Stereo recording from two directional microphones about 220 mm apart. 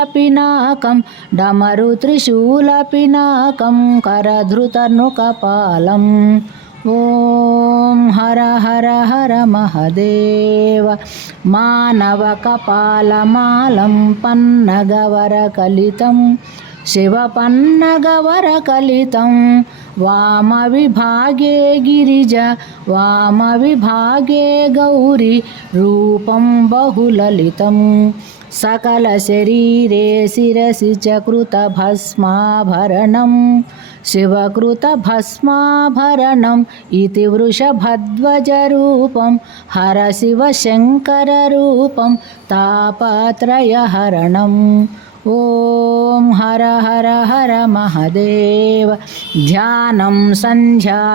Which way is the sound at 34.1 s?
50° right (ahead or behind).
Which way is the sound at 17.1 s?
50° right (ahead or behind).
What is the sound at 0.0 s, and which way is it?
Speech, 50° right (ahead or behind).